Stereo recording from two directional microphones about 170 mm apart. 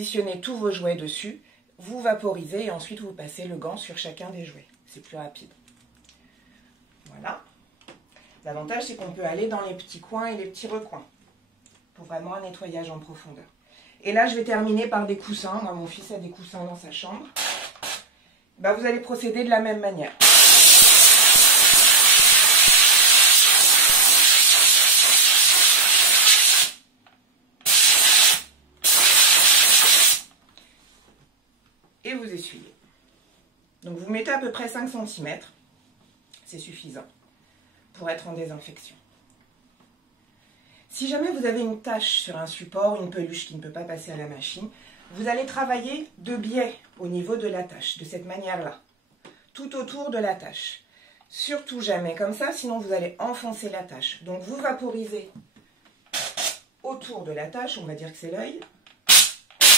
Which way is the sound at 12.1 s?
10° left (ahead or behind).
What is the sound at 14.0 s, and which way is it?
Speech, 15° left (ahead or behind).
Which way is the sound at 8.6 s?
30° left (ahead or behind).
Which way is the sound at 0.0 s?
10° left (ahead or behind).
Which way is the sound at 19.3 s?
10° left (ahead or behind).